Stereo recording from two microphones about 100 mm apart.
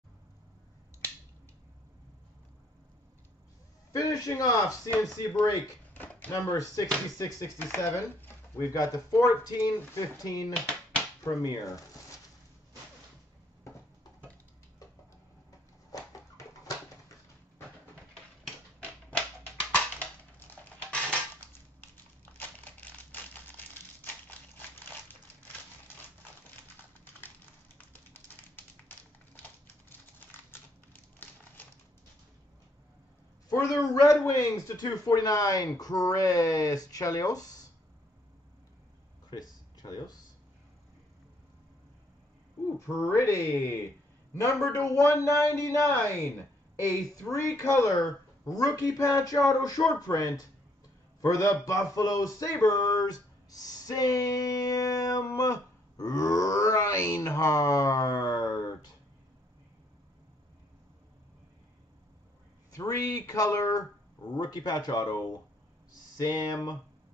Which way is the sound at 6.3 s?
35° left (ahead or behind).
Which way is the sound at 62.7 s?
35° left (ahead or behind).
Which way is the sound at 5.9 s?
20° left (ahead or behind).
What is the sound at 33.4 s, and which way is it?
A man's voice, 35° left (ahead or behind).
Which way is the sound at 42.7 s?
30° left (ahead or behind).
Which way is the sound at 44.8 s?
35° left (ahead or behind).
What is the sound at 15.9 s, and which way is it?
Dog, 35° left (ahead or behind).